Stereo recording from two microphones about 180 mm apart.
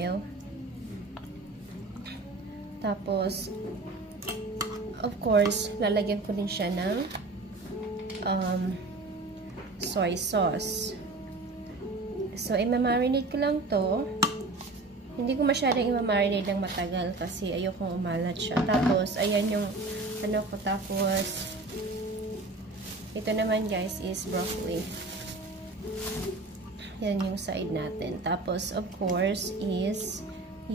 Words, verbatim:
Tapos, of course, lalagyan ko din siya ng um, soy sauce. So, i-marinate ko lang to. Hindi ko masyadong i-marinate ng matagal kasi ayokong umalat siya. Tapos, ayan yung ano ko. Tapos, ito naman guys is broccoli. Yan yung side natin. Tapos, of course, is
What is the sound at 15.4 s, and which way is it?
A woman's voice, 65° right (ahead or behind).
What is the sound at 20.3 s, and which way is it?
A woman's voice, 80° right.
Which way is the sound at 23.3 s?
80° right.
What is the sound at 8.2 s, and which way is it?
Speech, 65° right (ahead or behind).